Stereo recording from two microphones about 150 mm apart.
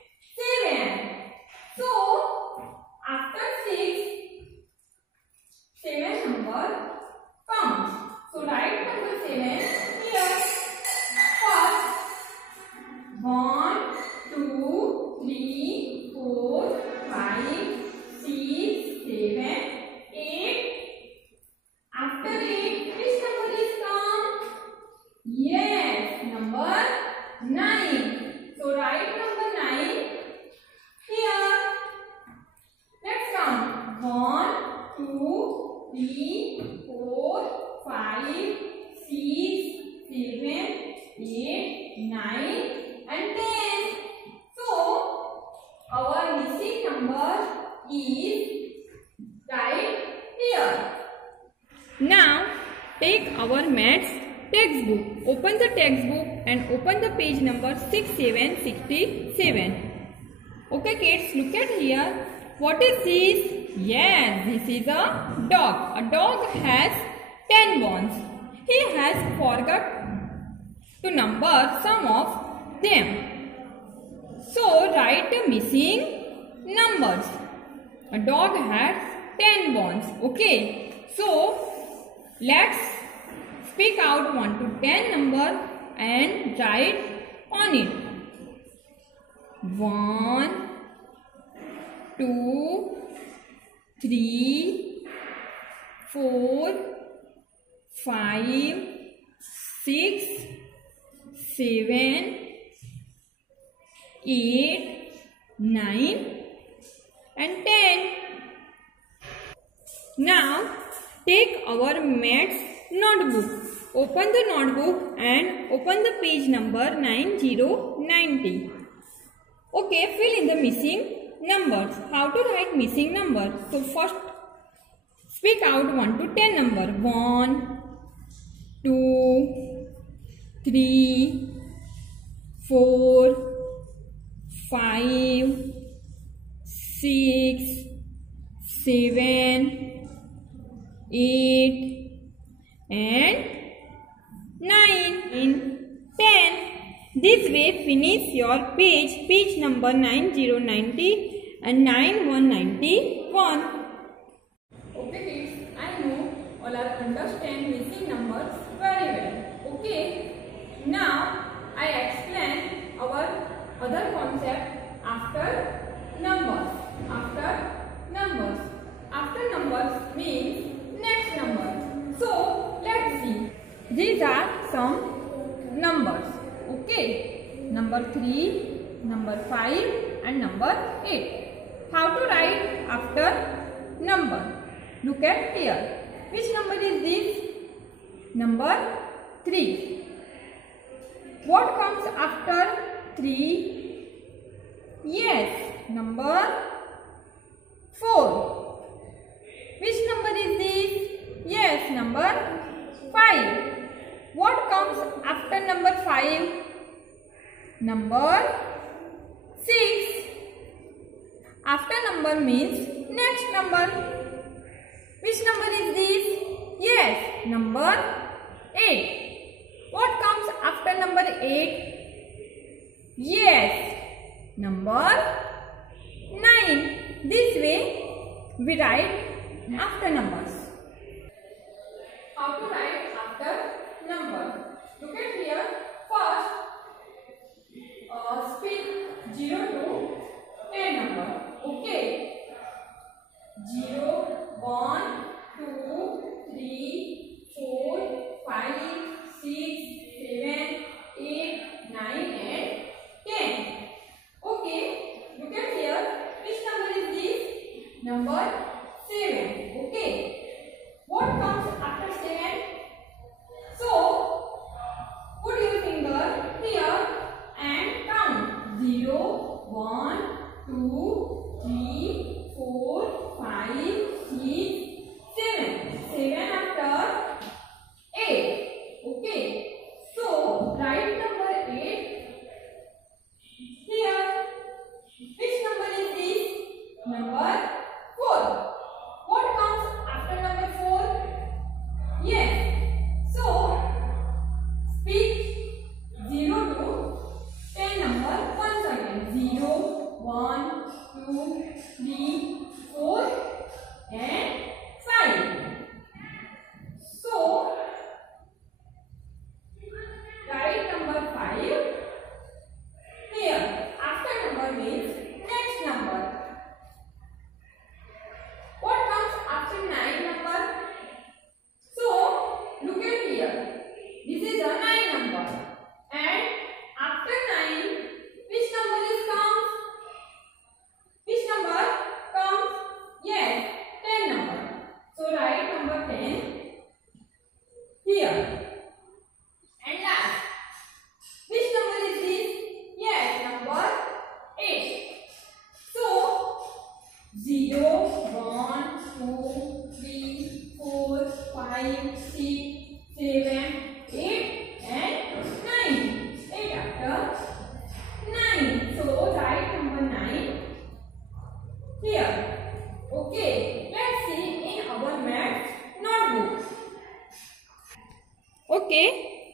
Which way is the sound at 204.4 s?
10° left (ahead or behind).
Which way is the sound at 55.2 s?
60° left (ahead or behind).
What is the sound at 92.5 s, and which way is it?
Music, 80° left.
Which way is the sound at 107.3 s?
70° left (ahead or behind).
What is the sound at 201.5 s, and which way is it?
A woman's voice, 10° left (ahead or behind).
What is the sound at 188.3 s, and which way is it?
A woman's voice, 15° left (ahead or behind).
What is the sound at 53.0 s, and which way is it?
A woman's voice, 60° left (ahead or behind).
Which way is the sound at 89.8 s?
75° left (ahead or behind).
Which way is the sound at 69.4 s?
65° left (ahead or behind).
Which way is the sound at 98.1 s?
75° left (ahead or behind).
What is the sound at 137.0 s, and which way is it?
A woman's voice, 65° left (ahead or behind).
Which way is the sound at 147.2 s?
35° left (ahead or behind).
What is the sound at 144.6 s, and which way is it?
Child singing, 50° left (ahead or behind).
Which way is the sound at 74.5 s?
65° left (ahead or behind).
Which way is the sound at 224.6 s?
15° left (ahead or behind).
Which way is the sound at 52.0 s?
55° left (ahead or behind).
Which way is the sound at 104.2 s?
75° left (ahead or behind).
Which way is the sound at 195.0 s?
25° left (ahead or behind).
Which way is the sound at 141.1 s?
70° left (ahead or behind).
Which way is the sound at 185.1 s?
15° left (ahead or behind).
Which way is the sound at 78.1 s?
65° left (ahead or behind).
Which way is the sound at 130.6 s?
85° left.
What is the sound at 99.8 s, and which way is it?
A woman's voice, 75° left (ahead or behind).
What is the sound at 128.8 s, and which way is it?
A woman's voice, 60° left (ahead or behind).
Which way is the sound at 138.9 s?
70° left (ahead or behind).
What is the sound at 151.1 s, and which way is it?
A woman's voice, 30° left (ahead or behind).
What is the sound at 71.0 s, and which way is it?
A woman's voice, 60° left (ahead or behind).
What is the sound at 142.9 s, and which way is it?
A woman's voice, 60° left (ahead or behind).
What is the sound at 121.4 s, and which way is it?
A woman's voice, 50° left (ahead or behind).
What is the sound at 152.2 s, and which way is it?
A woman's voice, 45° left (ahead or behind).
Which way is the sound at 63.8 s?
55° left (ahead or behind).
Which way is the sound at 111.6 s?
50° left (ahead or behind).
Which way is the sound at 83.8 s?
65° left (ahead or behind).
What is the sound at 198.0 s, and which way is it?
A woman's voice, 10° left (ahead or behind).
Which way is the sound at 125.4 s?
60° left (ahead or behind).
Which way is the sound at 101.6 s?
80° left.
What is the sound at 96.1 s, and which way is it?
A woman's voice, 85° left.